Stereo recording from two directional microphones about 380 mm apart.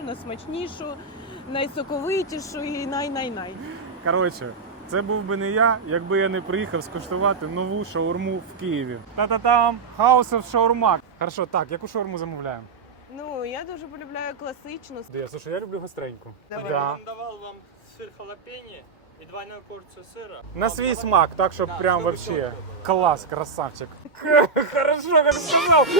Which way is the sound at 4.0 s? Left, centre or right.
Right.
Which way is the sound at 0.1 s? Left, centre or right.
Centre.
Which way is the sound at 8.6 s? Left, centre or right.
Right.